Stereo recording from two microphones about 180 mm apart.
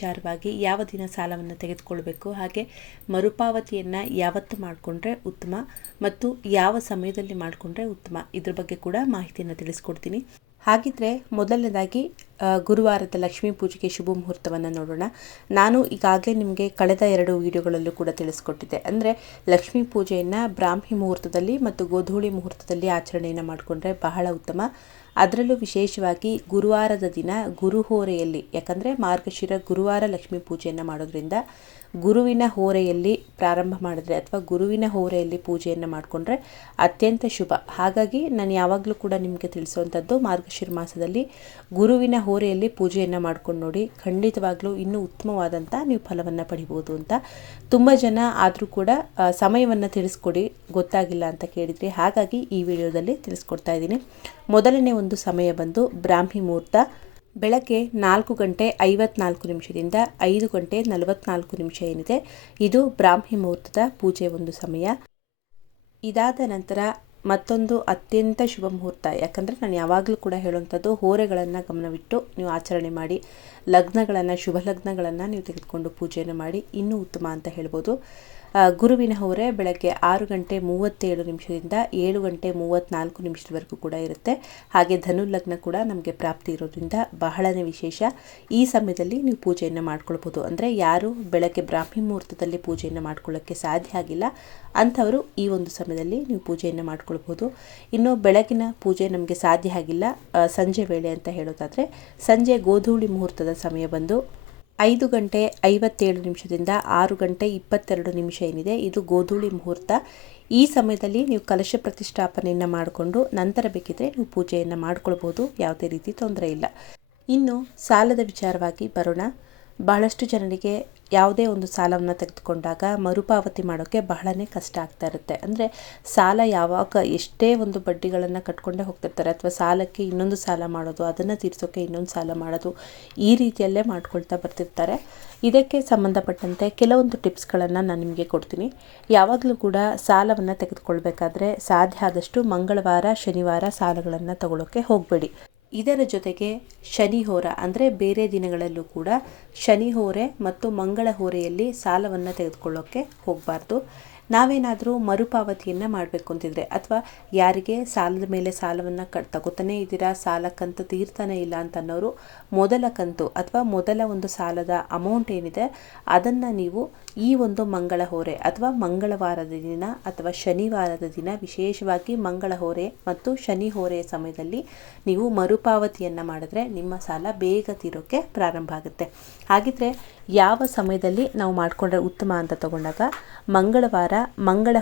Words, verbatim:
ವಿಚಾರವಾಗಿ ಯಾವ ದಿನ ಸಾಲವನ್ನು ತೆಗೆದುಕೊಳ್ಬೇಕು, ಹಾಗೆ ಮರುಪಾವತಿಯನ್ನು ಯಾವತ್ತು ಮಾಡಿಕೊಂಡ್ರೆ ಉತ್ತಮ ಮತ್ತು ಯಾವ ಸಮಯದಲ್ಲಿ ಮಾಡಿಕೊಂಡ್ರೆ ಉತ್ತಮ, ಇದ್ರ ಬಗ್ಗೆ ಕೂಡ ಮಾಹಿತಿಯನ್ನು ತಿಳಿಸ್ಕೊಡ್ತೀನಿ. ಹಾಗಿದ್ರೆ ಮೊದಲನೇದಾಗಿ ಗುರುವಾರದ ಲಕ್ಷ್ಮೀ ಪೂಜೆಗೆ ಶುಭ ಮುಹೂರ್ತವನ್ನು ನೋಡೋಣ. ನಾನು ಈಗಾಗಲೇ ನಿಮಗೆ ಕಳೆದ ಎರಡು ವಿಡಿಯೋಗಳಲ್ಲೂ ಕೂಡ ತಿಳಿಸ್ಕೊಟ್ಟಿದ್ದೆ. ಅಂದರೆ ಲಕ್ಷ್ಮೀ ಪೂಜೆಯನ್ನು ಬ್ರಾಹ್ಮಿ ಮುಹೂರ್ತದಲ್ಲಿ ಮತ್ತು ಗೋಧೂಳಿ ಮುಹೂರ್ತದಲ್ಲಿ ಆಚರಣೆಯನ್ನು ಮಾಡಿಕೊಂಡ್ರೆ ಬಹಳ ಉತ್ತಮ. ಅದರಲ್ಲೂ ವಿಶೇಷವಾಗಿ ಗುರುವಾರದ ದಿನ ಗುರುಹೋರೆಯಲ್ಲಿ, ಯಾಕಂದರೆ ಮಾರ್ಗಶಿರ ಗುರುವಾರ ಲಕ್ಷ್ಮೀ ಪೂಜೆಯನ್ನು ಮಾಡೋದ್ರಿಂದ ಗುರುವಿನ ಹೋರೆಯಲ್ಲಿ ಪ್ರಾರಂಭ ಮಾಡಿದ್ರೆ ಅಥವಾ ಗುರುವಿನ ಹೋರೆಯಲ್ಲಿ ಪೂಜೆಯನ್ನು ಮಾಡಿಕೊಂಡ್ರೆ ಅತ್ಯಂತ ಶುಭ. ಹಾಗಾಗಿ ನಾನು ಯಾವಾಗಲೂ ಕೂಡ ನಿಮಗೆ ತಿಳಿಸುವಂಥದ್ದು ಮಾರ್ಗಶಿರ ಮಾಸದಲ್ಲಿ ಗುರುವಿನ ಹೋರೆಯಲ್ಲಿ ಪೂಜೆಯನ್ನು ಮಾಡ್ಕೊಂಡು ನೋಡಿ, ಖಂಡಿತವಾಗ್ಲೂ ಇನ್ನೂ ಉತ್ತಮವಾದಂಥ ನೀವು ಫಲವನ್ನು ಪಡಿಬೋದು ಅಂತ. ತುಂಬ ಜನ ಆದರೂ ಕೂಡ ಸಮಯವನ್ನು ತಿಳಿಸ್ಕೊಡಿ ಗೊತ್ತಾಗಿಲ್ಲ ಅಂತ ಕೇಳಿದ್ರಿ, ಹಾಗಾಗಿ ಈ ವಿಡಿಯೋದಲ್ಲಿ ತಿಳಿಸ್ಕೊಡ್ತಾ ಇದ್ದೀನಿ. ಮೊದಲನೇ ಒಂದು ಸಮಯ ಬಂದು ಬ್ರಾಹ್ಮಿ ಮುಹೂರ್ತ, ಬೆಳಗ್ಗೆ ನಾಲ್ಕು ಗಂಟೆ ಐವತ್ನಾಲ್ಕು ನಿಮಿಷದಿಂದ ಐದು ಗಂಟೆ ನಲವತ್ನಾಲ್ಕು ನಿಮಿಷ ಏನಿದೆ ಇದು ಬ್ರಾಹ್ಮಿ ಮುಹೂರ್ತದ ಪೂಜೆ ಒಂದು ಸಮಯ. ಇದಾದ ನಂತರ ಮತ್ತೊಂದು ಅತ್ಯಂತ ಶುಭ ಮುಹೂರ್ತ, ಯಾಕಂದರೆ ನಾನು ಯಾವಾಗಲೂ ಕೂಡ ಹೇಳುವಂಥದ್ದು ಹೋರೆಗಳನ್ನು ಗಮನವಿಟ್ಟು ನೀವು ಆಚರಣೆ ಮಾಡಿ, ಲಗ್ನಗಳನ್ನು ಶುಭ ಲಗ್ನಗಳನ್ನು ನೀವು ತೆಗೆದುಕೊಂಡು ಪೂಜೆಯನ್ನು ಮಾಡಿ ಇನ್ನೂ ಉತ್ತಮ ಅಂತ ಹೇಳ್ಬೋದು. ಗುರುವಿನ ಹೋರೆ ಬೆಳಗ್ಗೆ ಆರು ಗಂಟೆ ಮೂವತ್ತೇಳು ನಿಮಿಷದಿಂದ ಏಳು ಗಂಟೆ ಮೂವತ್ತ್ನಾಲ್ಕು ನಿಮಿಷದವರೆಗೂ ಕೂಡ ಇರುತ್ತೆ. ಹಾಗೆ ಧನು ಲಗ್ನ ಕೂಡ ನಮಗೆ ಪ್ರಾಪ್ತಿ ಇರೋದ್ರಿಂದ ಬಹಳನೇ ವಿಶೇಷ. ಈ ಸಮಯದಲ್ಲಿ ನೀವು ಪೂಜೆಯನ್ನು ಮಾಡ್ಕೊಳ್ಬೋದು. ಅಂದರೆ ಯಾರು ಬೆಳಗ್ಗೆ ಬ್ರಾಹ್ಮಿ ಮುಹೂರ್ತದಲ್ಲಿ ಪೂಜೆಯನ್ನು ಮಾಡ್ಕೊಳ್ಳೋಕ್ಕೆ ಸಾಧ್ಯ ಆಗಿಲ್ಲ ಅಂಥವರು ಈ ಒಂದು ಸಮಯದಲ್ಲಿ ನೀವು ಪೂಜೆಯನ್ನು ಮಾಡ್ಕೊಳ್ಬೋದು. ಇನ್ನು ಬೆಳಗಿನ ಪೂಜೆ ನಮಗೆ ಸಾಧ್ಯ ಆಗಿಲ್ಲ ಸಂಜೆ ವೇಳೆ ಅಂತ ಹೇಳೋದಾದರೆ, ಸಂಜೆ ಗೋಧೂಳಿ ಮುಹೂರ್ತದ ಸಮಯ ಬಂದು ಐದು ಗಂಟೆ ಐವತ್ತೇಳು ನಿಮಿಷದಿಂದ ಆರು ಗಂಟೆ ಇಪ್ಪತ್ತೆರಡು ನಿಮಿಷ ಏನಿದೆ ಇದು ಗೋಧೂಳಿ ಮುಹೂರ್ತ. ಈ ಸಮಯದಲ್ಲಿ ನೀವು ಕಲಶ ಪ್ರತಿಷ್ಠಾಪನೆಯನ್ನು ಮಾಡಿಕೊಂಡು ನಂತರ ಬೇಕಿದ್ರೆ ನೀವು ಪೂಜೆಯನ್ನು ಮಾಡ್ಕೊಳ್ಬೋದು, ಯಾವುದೇ ರೀತಿ ತೊಂದರೆ ಇಲ್ಲ. ಇನ್ನು ಸಾಲದ ವಿಚಾರವಾಗಿ ಬರೋಣ. ಬಹಳಷ್ಟು ಜನರಿಗೆ ಯಾವುದೇ ಒಂದು ಸಾಲವನ್ನು ತೆಗೆದುಕೊಂಡಾಗ ಮರುಪಾವತಿ ಮಾಡೋಕ್ಕೆ ಬಹಳನೇ ಕಷ್ಟ ಆಗ್ತಾ ಇರುತ್ತೆ. ಅಂದರೆ ಸಾಲ ಯಾವಾಗ ಎಷ್ಟೇ ಒಂದು ಬಡ್ಡಿಗಳನ್ನು ಕಟ್ಕೊಂಡೇ ಹೋಗ್ತಿರ್ತಾರೆ, ಅಥವಾ ಸಾಲಕ್ಕೆ ಇನ್ನೊಂದು ಸಾಲ ಮಾಡೋದು, ಅದನ್ನು ತೀರಿಸೋಕ್ಕೆ ಇನ್ನೊಂದು ಸಾಲ ಮಾಡೋದು, ಈ ರೀತಿಯಲ್ಲೇ ಮಾಡ್ಕೊಳ್ತಾ ಬರ್ತಿರ್ತಾರೆ. ಇದಕ್ಕೆ ಸಂಬಂಧಪಟ್ಟಂತೆ ಕೆಲವೊಂದು ಟಿಪ್ಸ್ಗಳನ್ನು ನಾನು ನಿಮಗೆ ಕೊಡ್ತೀನಿ. ಯಾವಾಗಲೂ ಕೂಡ ಸಾಲವನ್ನು ತೆಗೆದುಕೊಳ್ಬೇಕಾದ್ರೆ ಸಾಧ್ಯ ಆದಷ್ಟು ಮಂಗಳವಾರ ಶನಿವಾರ ಸಾಲಗಳನ್ನು ತಗೊಳ್ಳೋಕ್ಕೆ ಹೋಗಬೇಡಿ. ಇದರ ಜೊತೆಗೆ ಶನಿ ಹೋರ ಅಂದರೆ ಬೇರೆ ದಿನಗಳಲ್ಲೂ ಕೂಡ ಶನಿ ಹೋರೆ ಮತ್ತು ಮಂಗಳ ಹೋರೆಯಲ್ಲಿ ಸಾಲವನ್ನು ತೆಗೆದುಕೊಳ್ಳೋಕ್ಕೆ ಹೋಗಬಾರ್ದು. ನಾವೇನಾದರೂ ಮರುಪಾವತಿಯನ್ನು ಮಾಡಬೇಕು ಅಂತಿದ್ರೆ, ಅಥವಾ ಯಾರಿಗೆ ಸಾಲದ ಮೇಲೆ ಸಾಲವನ್ನು ಕ ತಗೋತಾನೇ ಇದ್ದೀರಾ, ಸಾಲ ಕಂತು ತೀರ್ತಾನೆ ಇಲ್ಲ ಅಂತ ಅನ್ನೋರು ಮೊದಲ ಕಂತು ಅಥವಾ ಮೊದಲ ಒಂದು ಸಾಲದ ಅಮೌಂಟ್ ಏನಿದೆ ಅದನ್ನು ನೀವು ಈ ಒಂದು ಮಂಗಳ ಹೋರೆ ಅಥವಾ ಮಂಗಳವಾರದ ದಿನ ಅಥವಾ ಶನಿವಾರದ ದಿನ, ವಿಶೇಷವಾಗಿ ಮಂಗಳ ಹೋರೆ ಮತ್ತು ಶನಿ ಹೋರೆಯ ಸಮಯದಲ್ಲಿ ನೀವು ಮರುಪಾವತಿಯನ್ನು ಮಾಡಿದ್ರೆ ನಿಮ್ಮ ಸಾಲ ಬೇಗ ತೀರೋಕ್ಕೆ ಪ್ರಾರಂಭ ಆಗುತ್ತೆ. ಹಾಗಿದ್ರೆ ಯಾವ ಸಮಯದಲ್ಲಿ ನಾವು ಮಾಡಿಕೊಂಡ್ರೆ ಉತ್ತಮ ಅಂತ ತಗೊಂಡಾಗ ಮಂಗಳವಾರ ಮಂಗಳ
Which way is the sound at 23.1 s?
5° right (ahead or behind).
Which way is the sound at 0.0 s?
20° right (ahead or behind).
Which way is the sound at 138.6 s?
10° left (ahead or behind).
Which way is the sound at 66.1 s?
Centre (ahead or behind).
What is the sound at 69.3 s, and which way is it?
Speech, centre (ahead or behind).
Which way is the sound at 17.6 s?
5° right (ahead or behind).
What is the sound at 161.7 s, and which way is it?
A woman's voice, 15° right (ahead or behind).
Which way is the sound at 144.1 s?
5° right (ahead or behind).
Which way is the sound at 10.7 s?
Centre (ahead or behind).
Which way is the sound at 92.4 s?
Centre (ahead or behind).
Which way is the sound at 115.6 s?
5° left (ahead or behind).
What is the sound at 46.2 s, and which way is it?
A woman's voice, centre (ahead or behind).